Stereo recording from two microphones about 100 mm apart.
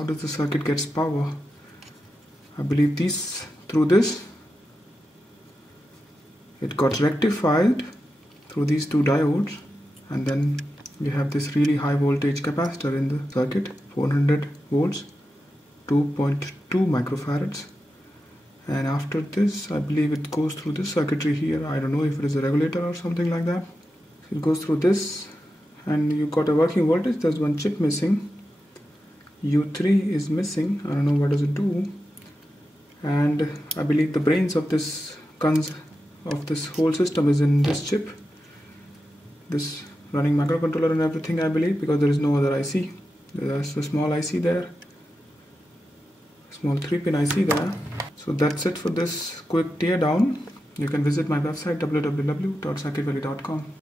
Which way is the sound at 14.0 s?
30° left (ahead or behind).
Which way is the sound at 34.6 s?
45° left (ahead or behind).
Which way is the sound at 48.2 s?
40° left (ahead or behind).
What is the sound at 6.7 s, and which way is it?
Speech, 40° left (ahead or behind).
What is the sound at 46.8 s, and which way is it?
Speech, 40° left (ahead or behind).